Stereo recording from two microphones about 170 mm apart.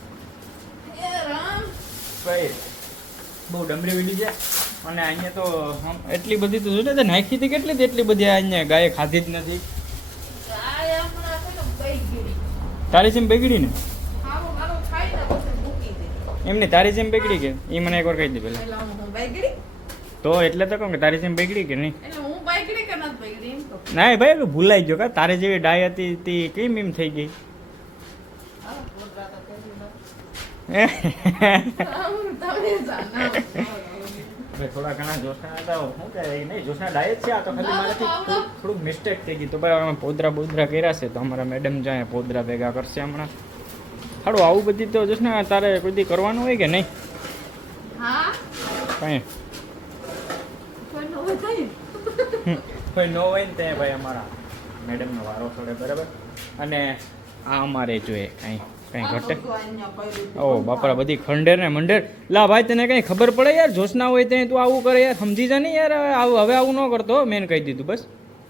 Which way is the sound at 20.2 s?
5° right (ahead or behind).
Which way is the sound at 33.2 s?
Centre (ahead or behind).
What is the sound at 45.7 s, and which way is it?
A man's voice, 5° right (ahead or behind).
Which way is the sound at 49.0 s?
Centre (ahead or behind).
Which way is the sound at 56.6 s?
20° right (ahead or behind).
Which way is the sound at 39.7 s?
Centre (ahead or behind).